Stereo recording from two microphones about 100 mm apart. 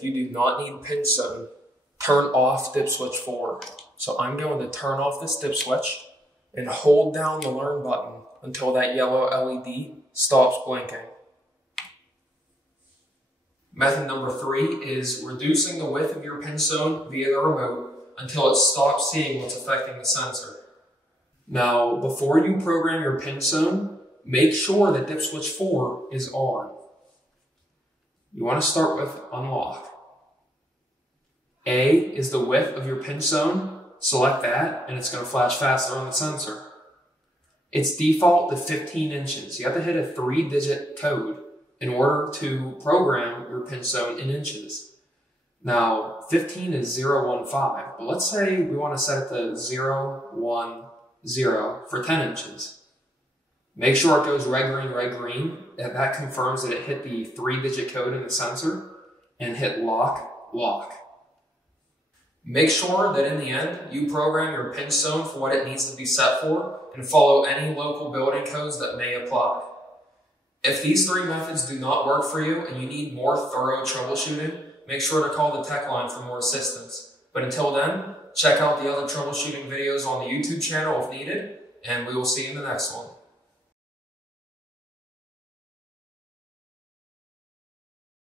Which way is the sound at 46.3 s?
10° left (ahead or behind).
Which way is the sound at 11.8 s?
5° left (ahead or behind).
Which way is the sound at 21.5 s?
Centre (ahead or behind).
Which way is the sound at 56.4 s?
20° left (ahead or behind).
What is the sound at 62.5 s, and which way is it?
A man's voice, centre (ahead or behind).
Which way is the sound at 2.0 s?
30° right (ahead or behind).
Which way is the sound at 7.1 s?
Centre (ahead or behind).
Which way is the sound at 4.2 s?
Centre (ahead or behind).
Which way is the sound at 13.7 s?
5° left (ahead or behind).